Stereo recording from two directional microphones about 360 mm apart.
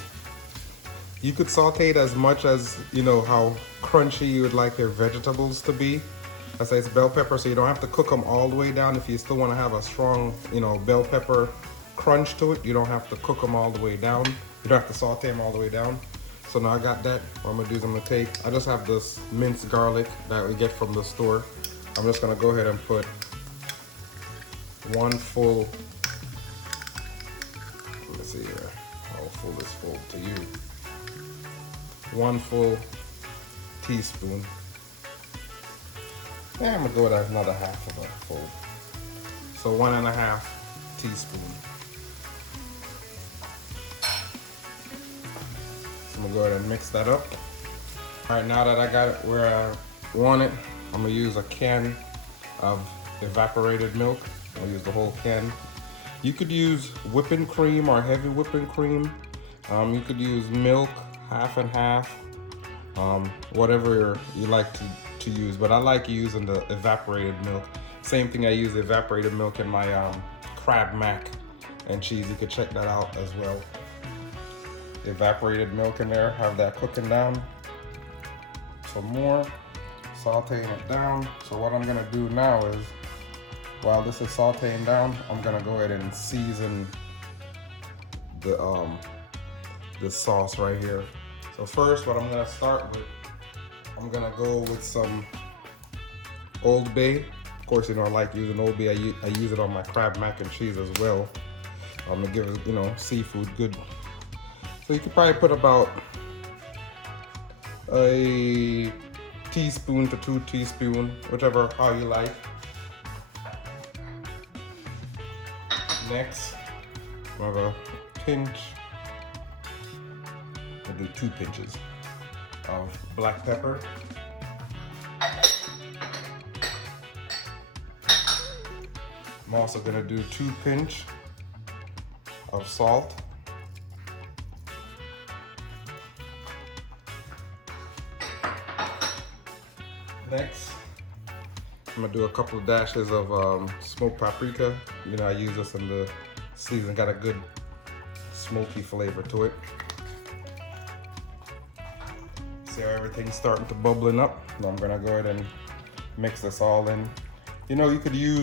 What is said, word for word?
You could saute it as much as, you know, how crunchy you would like your vegetables to be. I say it's bell pepper, so you don't have to cook them all the way down. If you still want to have a strong, you know, bell pepper crunch to it, you don't have to cook them all the way down. You don't have to saute them all the way down. So now I got that. What I'm gonna do is I'm gonna take, I just have this minced garlic that we get from the store. I'm just gonna go ahead and put one full, let's see here, how full is full to you. One full teaspoon. Yeah, I'm gonna go with another half of a full. So one and a half teaspoon. So I'm gonna go ahead and mix that up. All right, now that I got it where I want it, I'm gonna use a can of evaporated milk. I'll use the whole can. You could use whipping cream or heavy whipping cream. Um, you could use milk, half and half, um, whatever you like to, to use. But I like using the evaporated milk. Same thing, I use evaporated milk in my um, crab mac and cheese. You could check that out as well. Evaporated milk in there, have that cooking down. Some more, sauteing it down. So what I'm gonna do now is, while this is sauteing down, I'm gonna go ahead and season the um, this sauce right here. So first, what I'm gonna start with, I'm gonna go with some Old Bay. Of course, you know I like using Old Bay. I use, I use it on my crab mac and cheese as well. I'm gonna give it, you know, seafood good. So you could probably put about a teaspoon to two teaspoons, whichever how you like. Next, I have a pinch. I'll do two pinches of black pepper. I'm also gonna do two pinch of salt. Next, I'm gonna do a couple of dashes of um, smoked paprika. You know, I use this in the season, got a good smoky flavor to it. See how everything's starting to bubbling up? Now I'm gonna go ahead and mix this all in. You know, you could use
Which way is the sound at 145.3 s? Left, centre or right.
Centre.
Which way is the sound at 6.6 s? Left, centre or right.
Centre.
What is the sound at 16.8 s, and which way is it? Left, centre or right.
Speech, centre.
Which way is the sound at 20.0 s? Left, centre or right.
Centre.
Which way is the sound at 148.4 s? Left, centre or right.
Centre.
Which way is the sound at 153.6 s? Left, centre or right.
Centre.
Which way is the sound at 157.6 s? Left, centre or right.
Centre.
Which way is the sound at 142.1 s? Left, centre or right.
Centre.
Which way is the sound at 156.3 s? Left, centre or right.
Centre.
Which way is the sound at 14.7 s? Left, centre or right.
Centre.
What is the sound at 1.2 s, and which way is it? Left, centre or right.
Speech, centre.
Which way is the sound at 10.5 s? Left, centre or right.
Centre.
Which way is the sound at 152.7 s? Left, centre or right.
Centre.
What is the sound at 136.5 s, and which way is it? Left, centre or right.
Music, centre.